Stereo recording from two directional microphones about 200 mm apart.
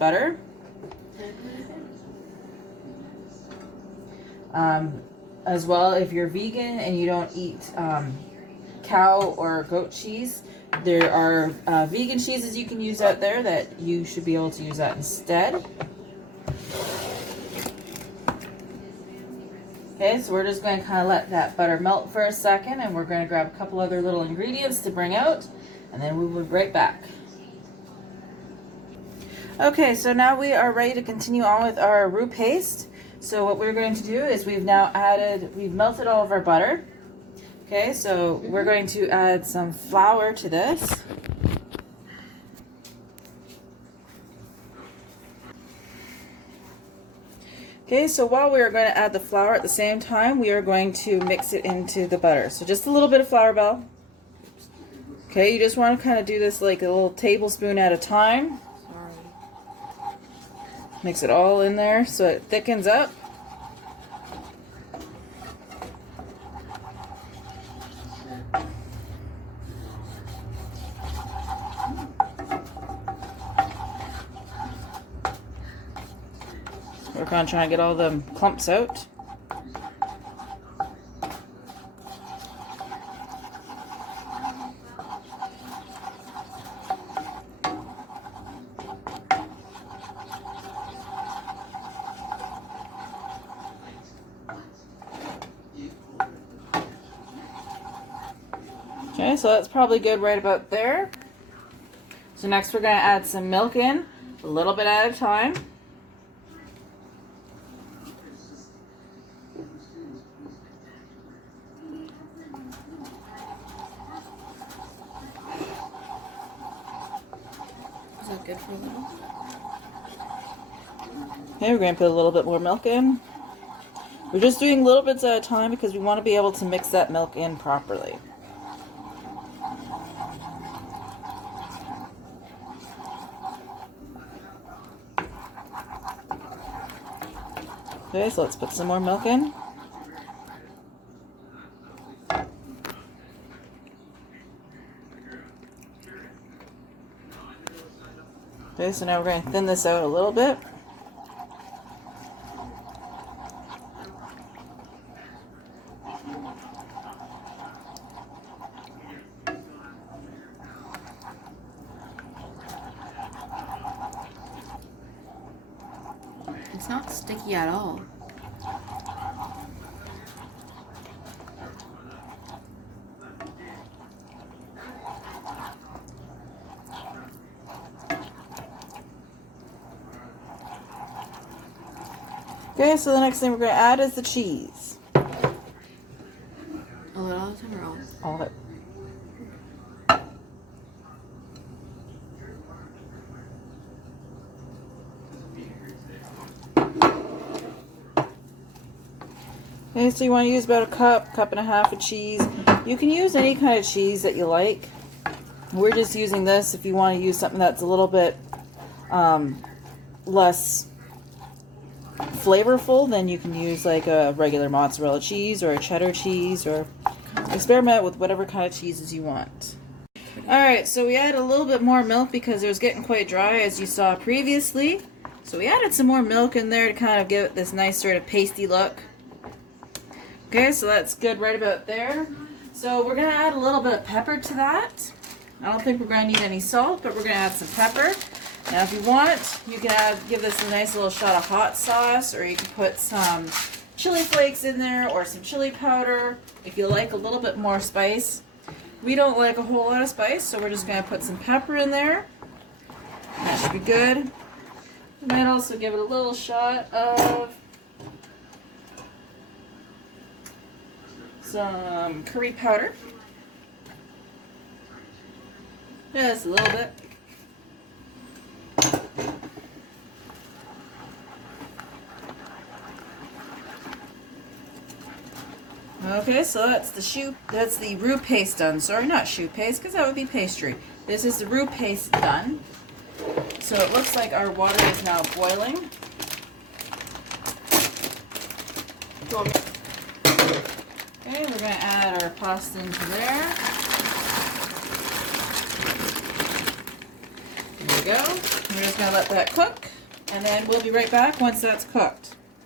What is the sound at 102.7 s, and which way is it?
Speech, 10° left (ahead or behind).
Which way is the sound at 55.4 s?
40° left (ahead or behind).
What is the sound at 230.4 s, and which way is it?
Speech, 55° left (ahead or behind).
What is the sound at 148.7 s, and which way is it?
Speech, 15° left (ahead or behind).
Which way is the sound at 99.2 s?
30° left (ahead or behind).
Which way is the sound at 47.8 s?
30° left (ahead or behind).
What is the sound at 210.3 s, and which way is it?
Speech, 20° left (ahead or behind).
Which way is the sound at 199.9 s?
25° left (ahead or behind).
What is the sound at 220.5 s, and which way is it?
Speech, 50° left (ahead or behind).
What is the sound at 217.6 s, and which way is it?
Speech, 25° left (ahead or behind).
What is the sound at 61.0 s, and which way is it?
Speech, 40° left (ahead or behind).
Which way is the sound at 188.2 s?
15° left (ahead or behind).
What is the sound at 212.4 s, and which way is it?
Speech, 20° left (ahead or behind).